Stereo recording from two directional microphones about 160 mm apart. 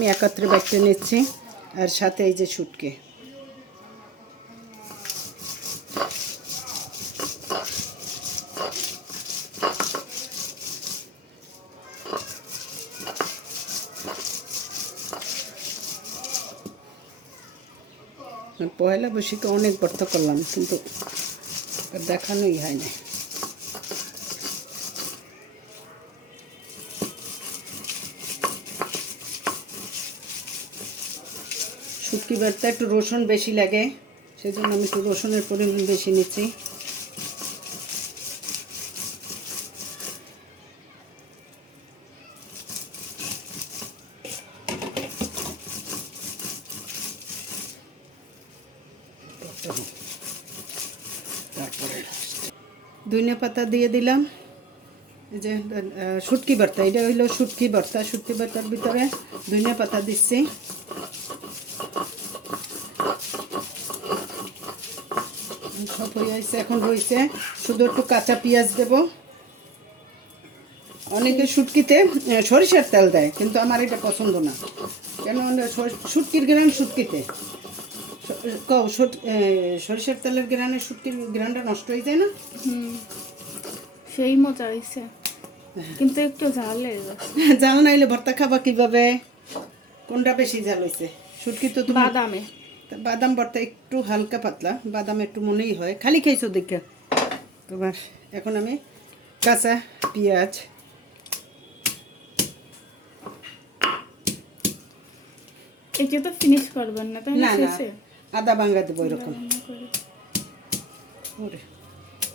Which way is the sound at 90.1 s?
90° right.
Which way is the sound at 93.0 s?
75° right (ahead or behind).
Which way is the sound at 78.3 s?
75° right (ahead or behind).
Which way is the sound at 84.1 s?
20° left (ahead or behind).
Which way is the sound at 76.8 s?
70° right (ahead or behind).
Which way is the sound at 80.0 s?
80° right.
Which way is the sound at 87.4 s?
90° right.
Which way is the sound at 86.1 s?
20° left (ahead or behind).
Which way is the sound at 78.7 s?
90° right.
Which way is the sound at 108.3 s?
85° right.